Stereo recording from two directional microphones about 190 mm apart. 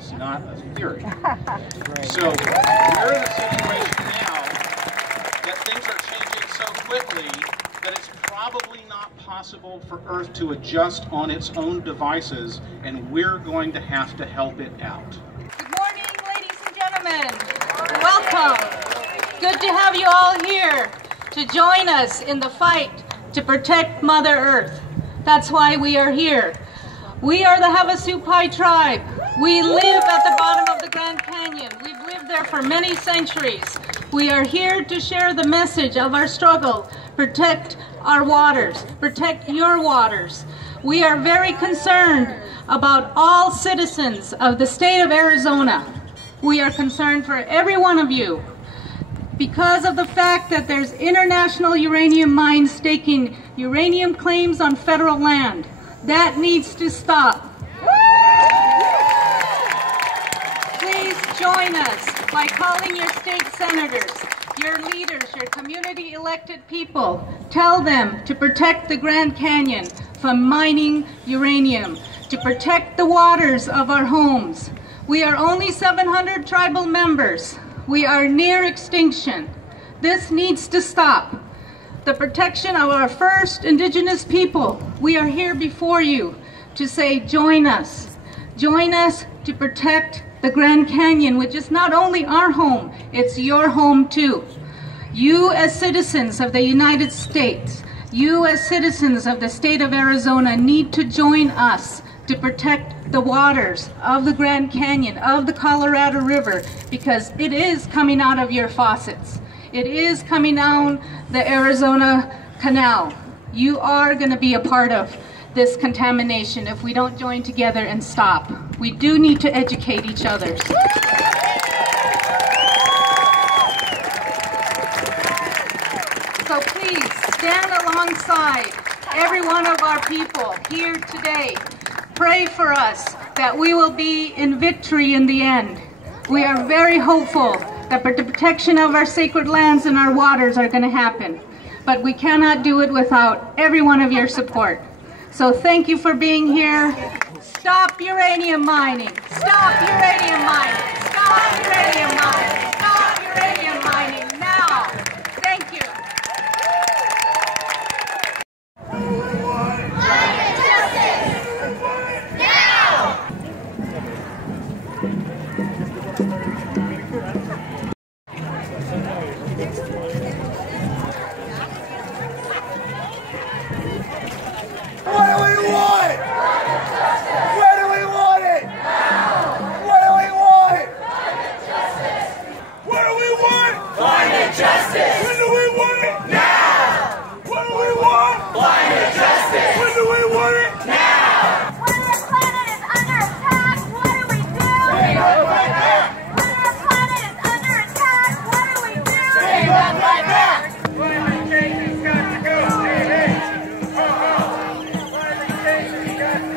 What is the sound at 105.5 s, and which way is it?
A woman's voice, 20° right (ahead or behind).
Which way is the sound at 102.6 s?
20° right (ahead or behind).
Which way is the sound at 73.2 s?
15° right (ahead or behind).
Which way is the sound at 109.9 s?
15° right (ahead or behind).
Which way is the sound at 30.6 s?
60° right (ahead or behind).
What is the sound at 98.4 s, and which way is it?
A woman's voice, 15° right (ahead or behind).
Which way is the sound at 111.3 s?
Centre (ahead or behind).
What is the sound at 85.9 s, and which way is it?
Speech, centre (ahead or behind).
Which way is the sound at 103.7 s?
Centre (ahead or behind).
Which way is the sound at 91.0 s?
Centre (ahead or behind).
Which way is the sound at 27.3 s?
Centre (ahead or behind).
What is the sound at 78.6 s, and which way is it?
Speech, centre (ahead or behind).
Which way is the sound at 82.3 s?
Centre (ahead or behind).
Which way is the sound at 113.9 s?
20° right (ahead or behind).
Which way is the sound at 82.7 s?
15° right (ahead or behind).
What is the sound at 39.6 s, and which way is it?
A woman's voice, 25° right (ahead or behind).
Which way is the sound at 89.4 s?
15° right (ahead or behind).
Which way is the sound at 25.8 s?
20° right (ahead or behind).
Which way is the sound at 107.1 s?
Centre (ahead or behind).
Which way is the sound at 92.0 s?
Centre (ahead or behind).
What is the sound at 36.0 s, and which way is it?
A man's voice, centre (ahead or behind).